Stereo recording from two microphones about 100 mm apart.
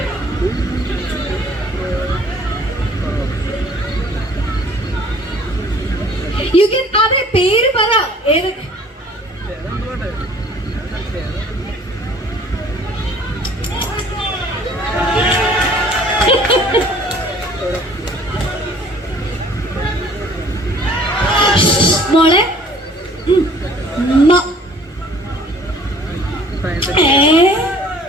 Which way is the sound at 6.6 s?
65° left (ahead or behind).